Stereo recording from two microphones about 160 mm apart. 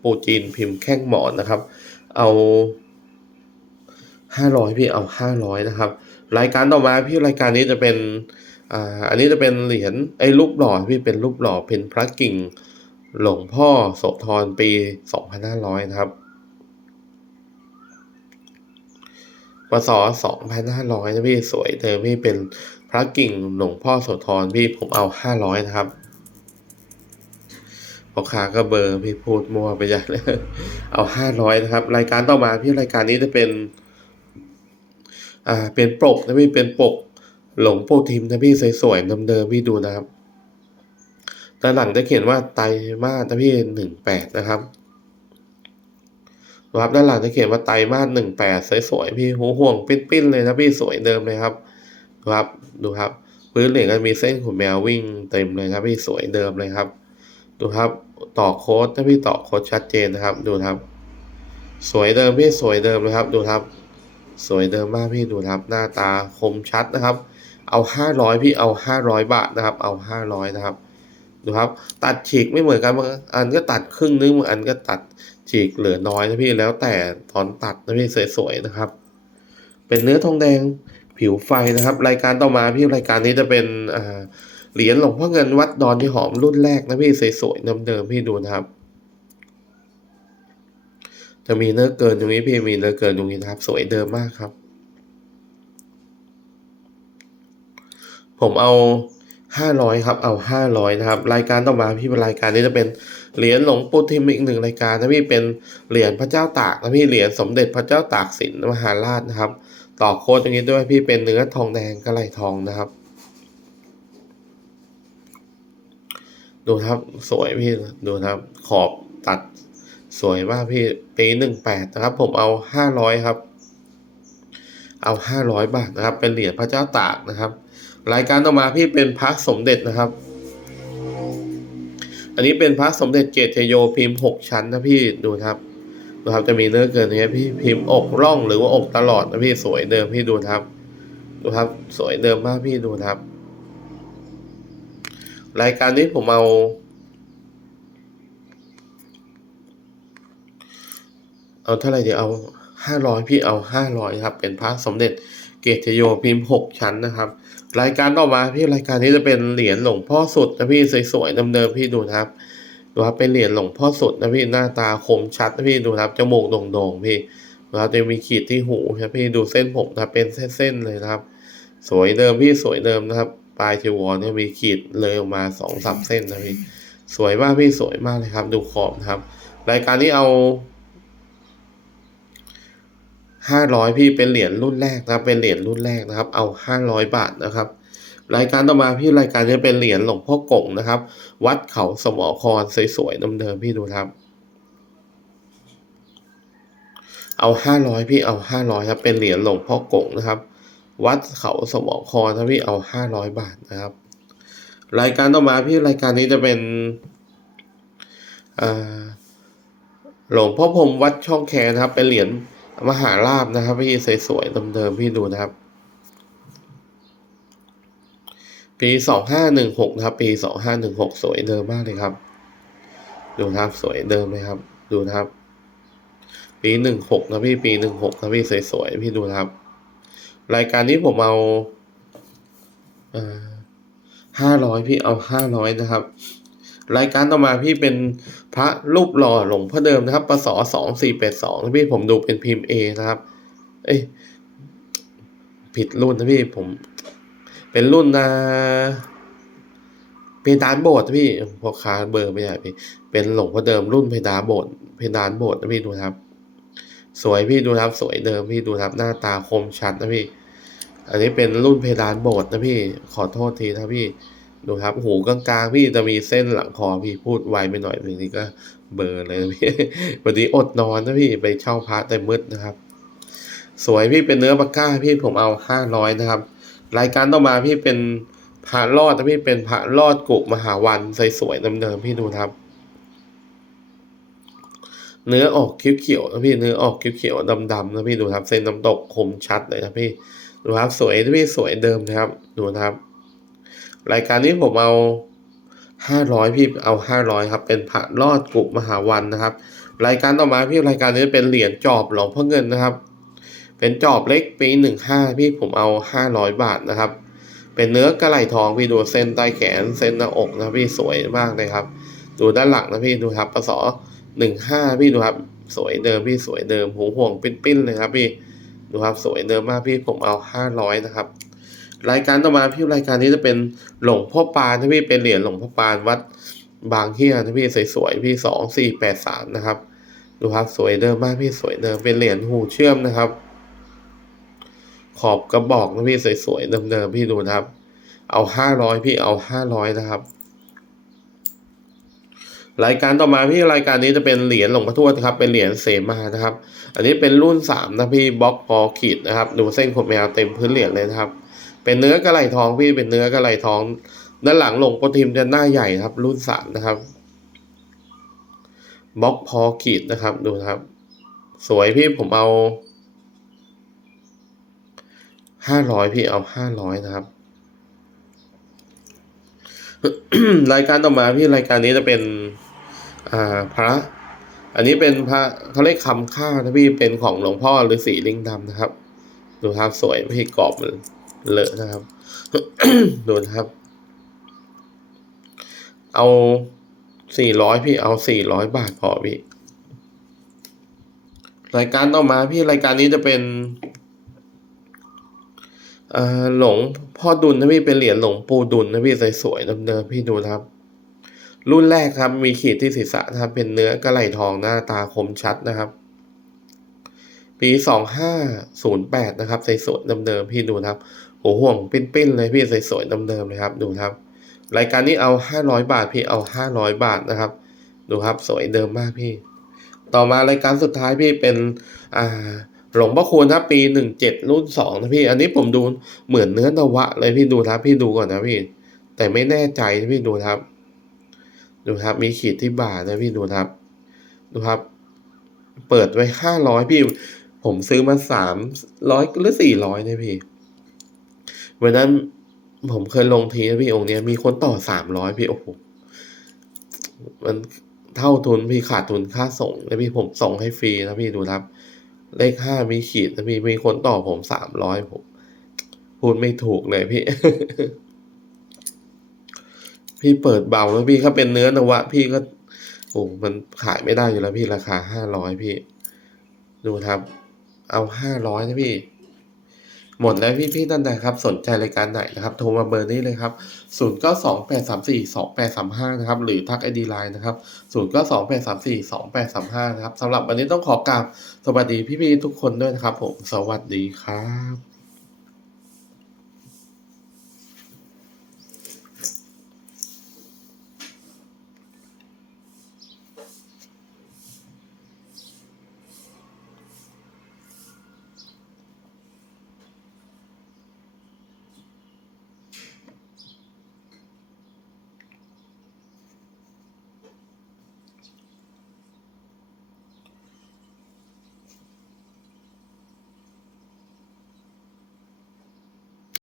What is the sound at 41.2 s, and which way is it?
Speech, 15° left (ahead or behind).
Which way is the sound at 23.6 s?
15° left (ahead or behind).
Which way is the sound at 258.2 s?
20° left (ahead or behind).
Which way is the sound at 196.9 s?
15° left (ahead or behind).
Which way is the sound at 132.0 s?
20° left (ahead or behind).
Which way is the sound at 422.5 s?
20° left (ahead or behind).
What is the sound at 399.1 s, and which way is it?
Speech, 20° left (ahead or behind).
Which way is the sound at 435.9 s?
20° left (ahead or behind).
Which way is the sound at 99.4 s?
20° left (ahead or behind).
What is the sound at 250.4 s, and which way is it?
Speech, 20° left (ahead or behind).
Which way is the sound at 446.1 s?
20° left (ahead or behind).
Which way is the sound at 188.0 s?
25° left (ahead or behind).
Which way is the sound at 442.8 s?
20° left (ahead or behind).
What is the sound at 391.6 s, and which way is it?
Speech, 25° left (ahead or behind).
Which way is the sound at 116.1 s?
15° left (ahead or behind).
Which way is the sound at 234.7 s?
25° left (ahead or behind).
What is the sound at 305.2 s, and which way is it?
Speech, 20° left (ahead or behind).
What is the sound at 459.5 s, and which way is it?
Speech, 20° left (ahead or behind).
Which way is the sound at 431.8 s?
20° left (ahead or behind).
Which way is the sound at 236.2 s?
15° left (ahead or behind).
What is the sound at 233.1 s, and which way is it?
Speech, 25° left (ahead or behind).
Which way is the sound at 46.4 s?
20° left (ahead or behind).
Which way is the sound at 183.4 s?
20° left (ahead or behind).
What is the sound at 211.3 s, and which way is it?
Speech, 20° left (ahead or behind).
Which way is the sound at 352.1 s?
20° left (ahead or behind).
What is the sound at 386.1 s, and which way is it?
Speech, 15° left (ahead or behind).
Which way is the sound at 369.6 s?
20° left (ahead or behind).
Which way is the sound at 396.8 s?
10° left (ahead or behind).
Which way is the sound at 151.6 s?
20° left (ahead or behind).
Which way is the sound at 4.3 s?
20° left (ahead or behind).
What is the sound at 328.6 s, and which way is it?
Speech, 20° left (ahead or behind).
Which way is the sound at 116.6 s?
15° left (ahead or behind).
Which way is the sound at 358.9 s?
15° left (ahead or behind).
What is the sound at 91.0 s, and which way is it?
Speech, 15° left (ahead or behind).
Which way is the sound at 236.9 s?
25° left (ahead or behind).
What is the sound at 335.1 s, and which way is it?
Speech, 15° left (ahead or behind).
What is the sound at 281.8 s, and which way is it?
Speech, 15° left (ahead or behind).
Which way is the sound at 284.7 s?
15° left (ahead or behind).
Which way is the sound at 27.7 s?
20° left (ahead or behind).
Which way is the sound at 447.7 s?
20° left (ahead or behind).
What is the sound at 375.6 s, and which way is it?
Speech, 20° left (ahead or behind).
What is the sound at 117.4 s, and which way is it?
A man's voice, 15° left (ahead or behind).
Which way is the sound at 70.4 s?
15° left (ahead or behind).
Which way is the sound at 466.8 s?
20° left (ahead or behind).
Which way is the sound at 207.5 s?
20° left (ahead or behind).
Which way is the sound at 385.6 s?
20° left (ahead or behind).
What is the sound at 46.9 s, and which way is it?
Speech, 20° left (ahead or behind).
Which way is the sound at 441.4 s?
15° left (ahead or behind).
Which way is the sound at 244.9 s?
15° left (ahead or behind).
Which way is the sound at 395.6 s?
20° left (ahead or behind).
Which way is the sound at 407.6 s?
20° left (ahead or behind).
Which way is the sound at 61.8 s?
20° left (ahead or behind).